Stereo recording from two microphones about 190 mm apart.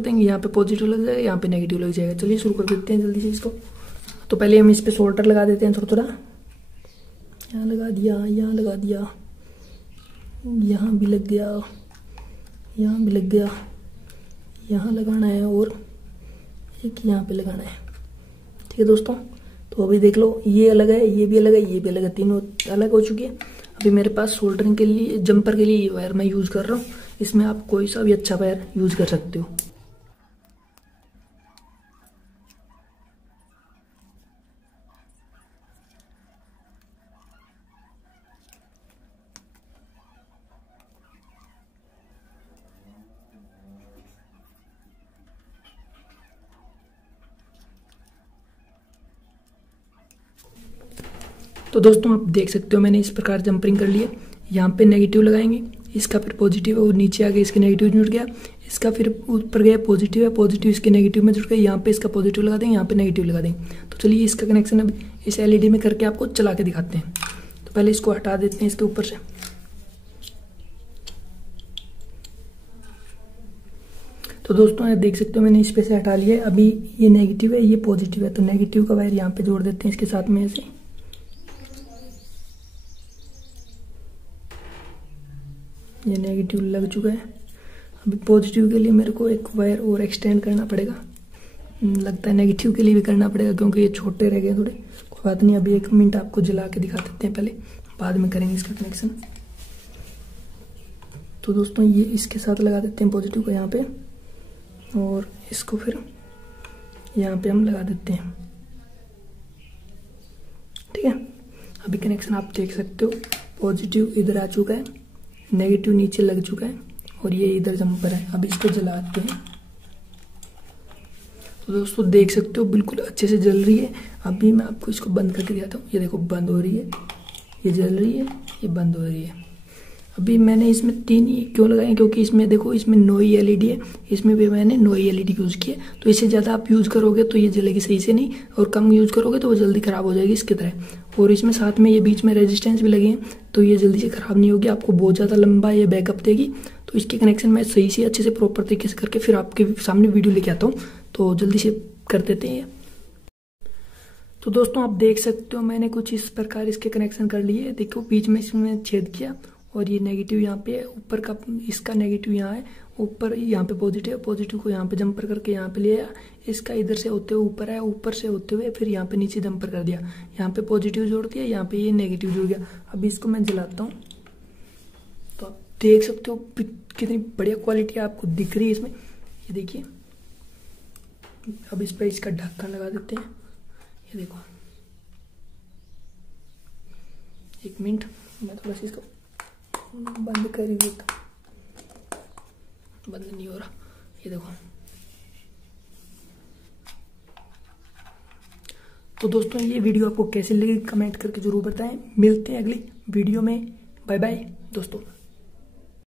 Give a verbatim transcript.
देंगे। यहाँ पे पॉजिटिव लग जाएगा, यहाँ पे नेगेटिव लग जाएगा। चलिए शुरू कर देते हैं जल्दी से इसको। तो पहले हम इस पे सोल्डर लगा देते हैं थोड़ा थोड़ा। यहाँ लगा दिया, यहाँ लगा दिया, यहाँ भी लग गया, यहाँ भी लग गया, यहाँ लगाना है और एक यहाँ पे लगाना है। ठीक है दोस्तों, तो अभी देख लो ये अलग है, ये भी अलग है, ये भी अलग है, तीनों अलग हो चुकी है। अभी मेरे पास सोल्डरिंग के लिए, जंपर के लिए ये वायर मैं यूज़ कर रहा हूँ। इसमें आप कोई सा भी अच्छा वायर यूज़ कर सकते हो। तो दोस्तों आप देख सकते हो मैंने इस प्रकार जंपरिंग कर लिया। यहाँ पे नेगेटिव लगाएंगे, इसका फिर पॉजिटिव है, और नीचे आगे इसके नेगेटिव जुड़ गया, इसका फिर ऊपर गया पॉजिटिव है, पॉजिटिव इसके नेगेटिव में जुड़ गया, यहाँ पे इसका पॉजिटिव लगा देंगे, यहाँ पे नेगेटिव लगा देंगे। तो चलिए इसका कनेक्शन अभी इस एलईडी में करके आपको चला के दिखाते हैं। तो पहले इसको हटा देते हैं इसके ऊपर से। तो दोस्तों आप देख सकते हो मैंने इस पे से हटा लिया है। अभी ये नेगेटिव है, ये पॉजिटिव है, तो नेगेटिव का वायर यहाँ पे जोड़ देते हैं इसके साथ में ऐसे। ये नेगेटिव लग चुका है। अभी पॉजिटिव के लिए मेरे को एक वायर और एक्सटेंड करना पड़ेगा, लगता है नेगेटिव के लिए भी करना पड़ेगा क्योंकि ये छोटे रह गए थोड़े। कोई बात नहीं, अभी एक मिनट आपको जला के दिखा देते हैं, पहले बाद में करेंगे इसका कनेक्शन। तो दोस्तों ये इसके साथ लगा देते हैं पॉजिटिव को यहाँ पे, और इसको फिर यहाँ पे हम लगा देते हैं। ठीक है, अभी कनेक्शन आप देख सकते हो, पॉजिटिव इधर आ चुका है, नेगेटिव नीचे लग चुका है, और ये इधर जंपर है। अब इसको जलाते हैं। तो दोस्तों देख सकते हो बिल्कुल अच्छे से जल रही है। अभी मैं आपको इसको बंद करके दिखाता हूँ। ये देखो बंद हो रही है, ये जल रही है, ये बंद हो रही है। अभी मैंने इसमें तीन ही क्यों लगाए, क्योंकि इसमें देखो इसमें नोई एलईडी है, इसमें भी मैंने नोई एलईडी यूज़ की है। तो इससे ज़्यादा आप यूज़ करोगे तो ये जलेगी सही से नहीं, और कम यूज़ करोगे तो वो जल्दी ख़राब हो जाएगी इसकी तरह। और इसमें साथ में ये बीच में रेजिस्टेंस भी लगे हैं, तो ये जल्दी से ख़राब नहीं होगी, आपको बहुत ज़्यादा लंबा ये बैकअप देगी। तो इसके कनेक्शन मैं सही से अच्छे से प्रॉपर तरीके से करके फिर आपके सामने वीडियो लेके आता हूँ। तो जल्दी से कर देते हैं। तो दोस्तों आप देख सकते हो मैंने कुछ इस प्रकार इसके कनेक्शन कर लिए। देखो बीच में इसमें छेद किया, और ये नेगेटिव यहाँ पे है, ऊपर का इसका नेगेटिव यहाँ है, ऊपर यहाँ पे पॉजिटिव, पॉजिटिव को यहाँ पे जंपर करके यहाँ पे ले आया, इसका इधर से होते हुए ऊपर आया, ऊपर से होते हुए फिर यहाँ पे नीचे जंपर कर दिया, यहाँ पे पॉजिटिव जोड़ दिया, यहाँ पे ये नेगेटिव जुड़ गया। अभी इसको मैं जलाता हूँ। तो आप देख सकते हो कितनी बढ़िया क्वालिटी आपको दिख रही है इसमें, ये देखिए। अब इस पर इसका ढक्कन लगा देते हैं। ये देखो, एक मिनट मैं थोड़ा सा इसको बंद कर ही देता, बंद नहीं हो रहा। ये देखो, तो दोस्तों ये वीडियो आपको कैसी लगी कमेंट करके जरूर बताएं। मिलते हैं अगली वीडियो में, बाय बाय दोस्तों।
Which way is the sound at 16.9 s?
15° right (ahead or behind).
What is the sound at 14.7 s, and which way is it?
Speech, 15° right (ahead or behind).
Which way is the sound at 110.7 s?
5° right (ahead or behind).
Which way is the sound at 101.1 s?
20° right (ahead or behind).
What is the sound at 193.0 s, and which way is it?
Speech, centre (ahead or behind).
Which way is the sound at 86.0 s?
10° right (ahead or behind).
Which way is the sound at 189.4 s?
5° right (ahead or behind).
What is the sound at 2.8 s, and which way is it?
Speech, 10° left (ahead or behind).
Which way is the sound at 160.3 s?
5° left (ahead or behind).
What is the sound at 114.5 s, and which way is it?
Speech, 15° right (ahead or behind).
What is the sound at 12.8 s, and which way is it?
Speech, 15° right (ahead or behind).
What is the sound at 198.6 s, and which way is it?
Speech, 5° left (ahead or behind).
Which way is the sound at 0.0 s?
Centre (ahead or behind).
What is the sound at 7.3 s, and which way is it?
Speech, 15° right (ahead or behind).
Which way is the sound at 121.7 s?
Centre (ahead or behind).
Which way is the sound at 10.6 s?
15° right (ahead or behind).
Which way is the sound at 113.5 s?
20° right (ahead or behind).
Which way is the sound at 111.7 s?
10° right (ahead or behind).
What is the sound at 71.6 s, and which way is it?
Music, 5° right (ahead or behind).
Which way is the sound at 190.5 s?
20° right (ahead or behind).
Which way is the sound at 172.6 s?
10° right (ahead or behind).